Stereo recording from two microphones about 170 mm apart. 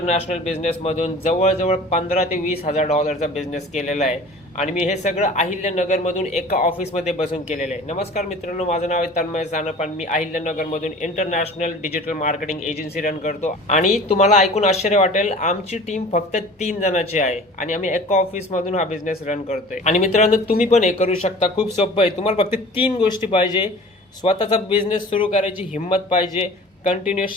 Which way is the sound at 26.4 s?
40° left (ahead or behind).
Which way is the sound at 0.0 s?
40° left (ahead or behind).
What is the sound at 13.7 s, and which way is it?
Speech, 45° left (ahead or behind).